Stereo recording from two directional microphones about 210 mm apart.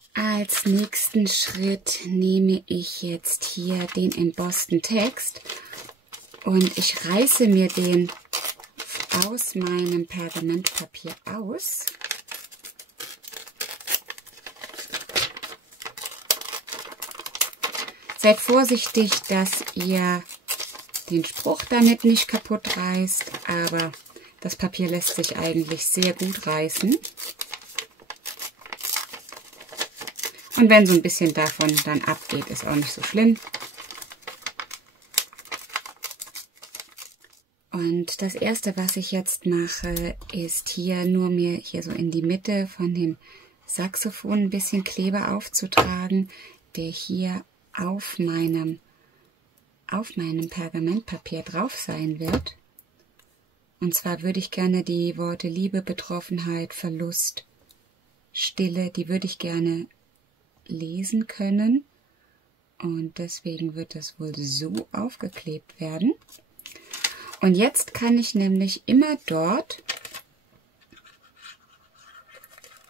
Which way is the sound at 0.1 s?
50° right (ahead or behind).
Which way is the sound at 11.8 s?
10° right (ahead or behind).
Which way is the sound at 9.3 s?
45° right (ahead or behind).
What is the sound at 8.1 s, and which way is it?
Crumpling, 15° right (ahead or behind).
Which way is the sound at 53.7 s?
45° right (ahead or behind).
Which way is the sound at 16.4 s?
20° right (ahead or behind).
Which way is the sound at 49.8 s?
45° right (ahead or behind).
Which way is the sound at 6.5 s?
45° right (ahead or behind).